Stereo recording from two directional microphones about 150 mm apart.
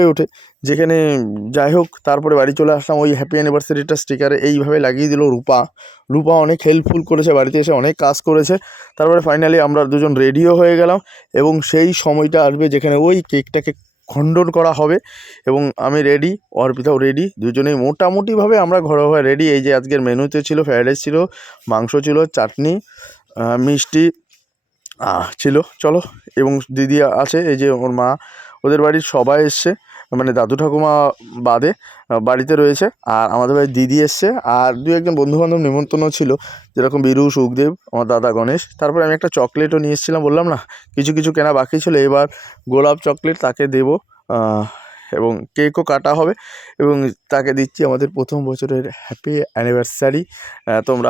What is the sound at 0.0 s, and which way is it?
Speech, 25° left (ahead or behind).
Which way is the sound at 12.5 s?
40° left (ahead or behind).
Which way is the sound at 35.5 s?
35° left (ahead or behind).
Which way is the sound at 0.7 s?
10° left (ahead or behind).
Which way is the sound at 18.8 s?
10° left (ahead or behind).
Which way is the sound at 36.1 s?
25° left (ahead or behind).